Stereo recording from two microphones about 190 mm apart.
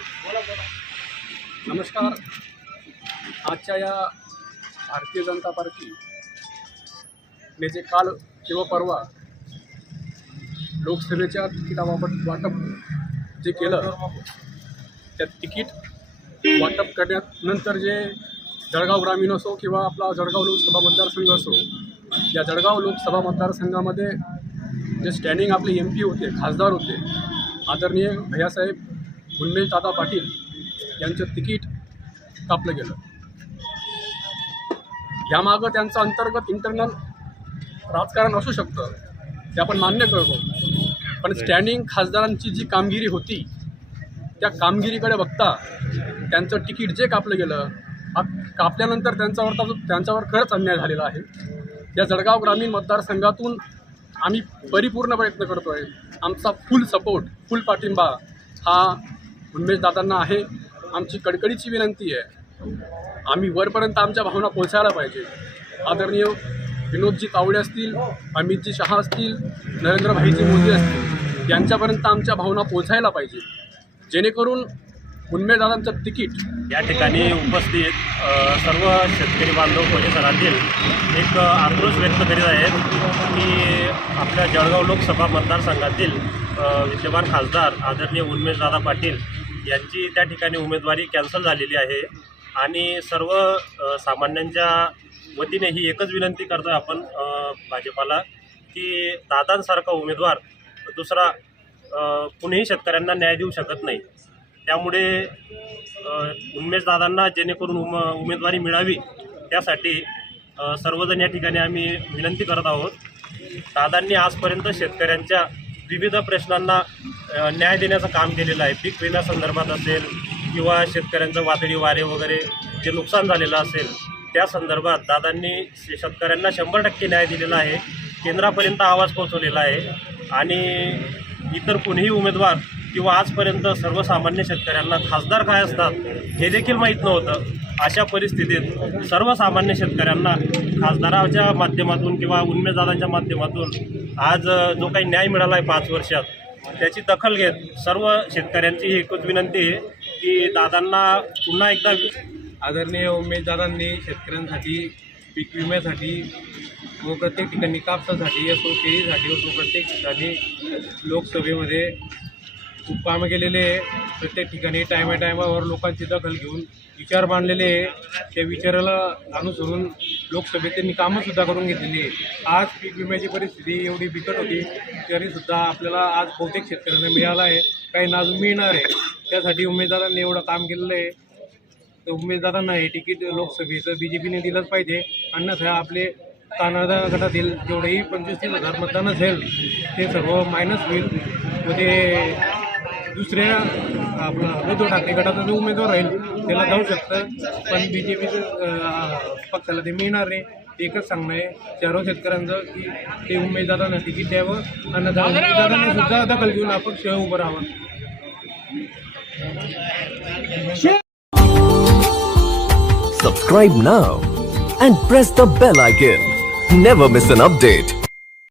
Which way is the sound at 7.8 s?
Centre (ahead or behind).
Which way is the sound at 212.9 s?
Centre (ahead or behind).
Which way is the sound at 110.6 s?
5° left (ahead or behind).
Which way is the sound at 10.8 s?
Centre (ahead or behind).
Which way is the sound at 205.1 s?
45° left (ahead or behind).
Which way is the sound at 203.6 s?
10° left (ahead or behind).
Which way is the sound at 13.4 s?
5° left (ahead or behind).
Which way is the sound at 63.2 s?
Centre (ahead or behind).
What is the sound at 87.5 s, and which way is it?
A man's voice, centre (ahead or behind).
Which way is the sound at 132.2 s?
5° left (ahead or behind).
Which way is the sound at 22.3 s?
Centre (ahead or behind).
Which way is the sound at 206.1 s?
10° left (ahead or behind).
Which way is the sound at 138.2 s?
5° left (ahead or behind).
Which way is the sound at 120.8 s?
Centre (ahead or behind).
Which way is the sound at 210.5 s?
55° left (ahead or behind).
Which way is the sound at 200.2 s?
10° left (ahead or behind).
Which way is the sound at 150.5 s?
10° left (ahead or behind).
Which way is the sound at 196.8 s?
45° left (ahead or behind).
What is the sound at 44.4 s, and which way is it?
A man's voice, centre (ahead or behind).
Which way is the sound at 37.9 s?
Centre (ahead or behind).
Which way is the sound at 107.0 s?
5° left (ahead or behind).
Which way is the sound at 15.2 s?
5° left (ahead or behind).